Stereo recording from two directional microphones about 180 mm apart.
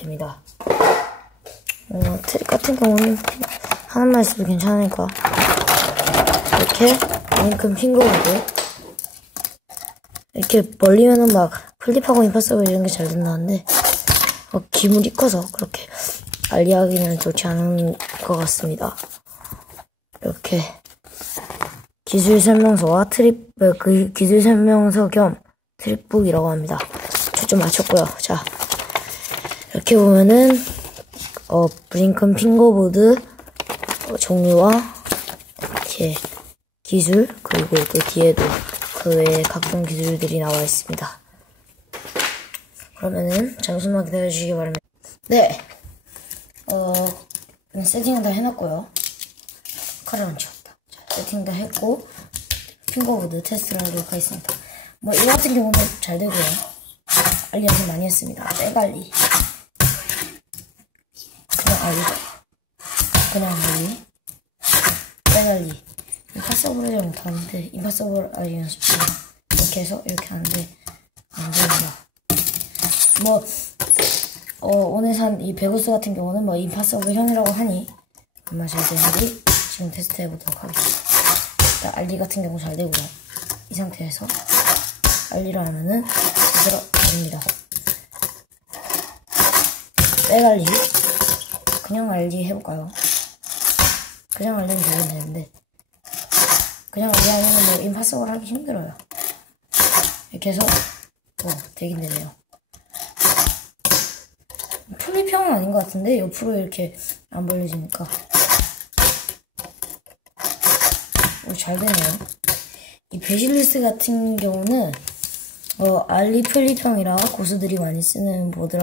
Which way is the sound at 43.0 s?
5° left (ahead or behind).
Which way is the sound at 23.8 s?
10° left (ahead or behind).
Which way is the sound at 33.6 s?
5° left (ahead or behind).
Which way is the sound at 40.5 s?
20° left (ahead or behind).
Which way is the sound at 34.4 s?
10° left (ahead or behind).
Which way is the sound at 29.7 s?
5° right (ahead or behind).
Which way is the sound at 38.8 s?
20° left (ahead or behind).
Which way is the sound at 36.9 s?
5° left (ahead or behind).